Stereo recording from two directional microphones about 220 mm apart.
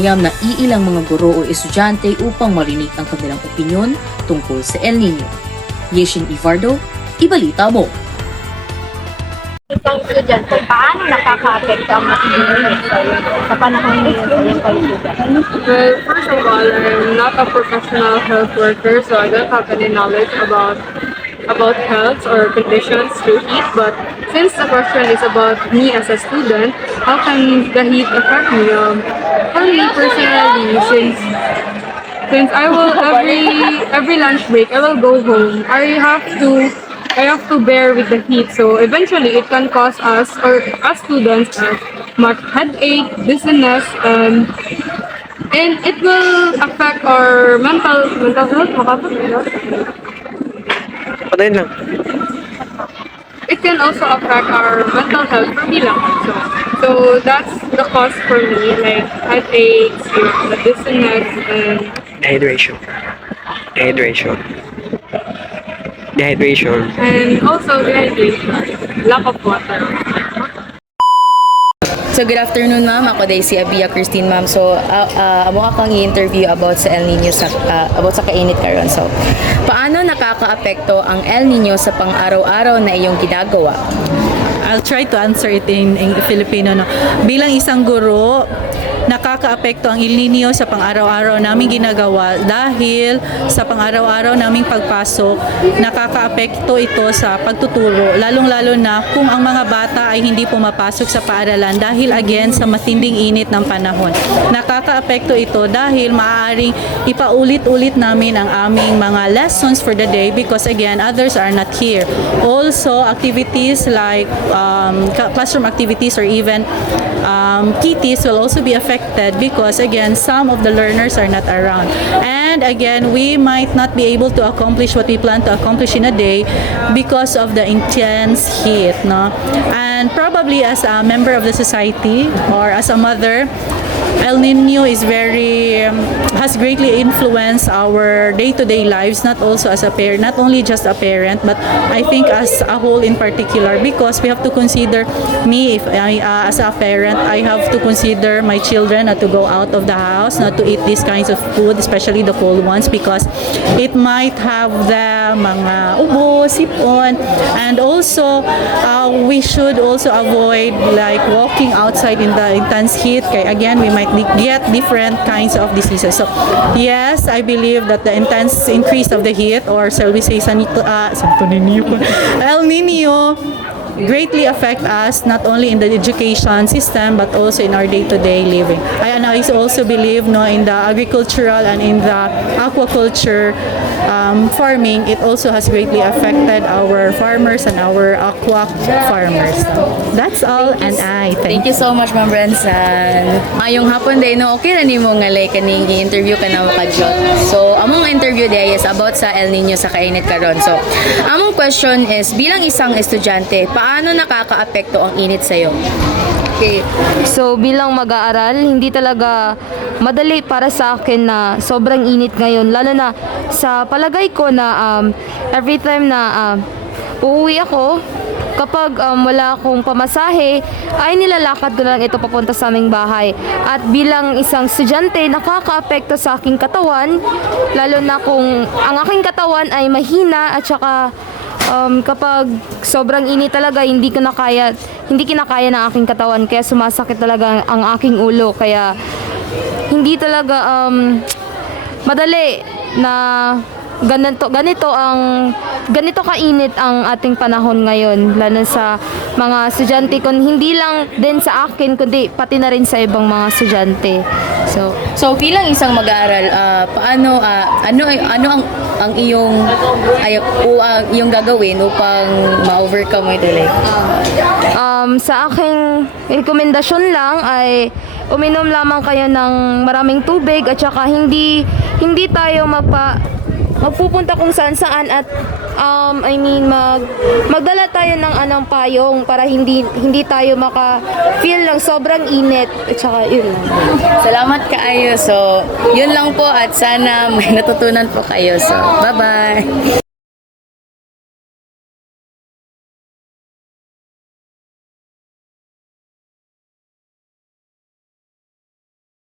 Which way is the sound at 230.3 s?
35° right (ahead or behind).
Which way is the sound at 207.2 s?
40° right (ahead or behind).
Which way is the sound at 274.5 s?
30° right (ahead or behind).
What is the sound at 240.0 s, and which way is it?
A woman's voice, 40° right (ahead or behind).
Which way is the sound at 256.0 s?
45° right (ahead or behind).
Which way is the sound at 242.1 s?
40° right (ahead or behind).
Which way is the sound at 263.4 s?
35° right (ahead or behind).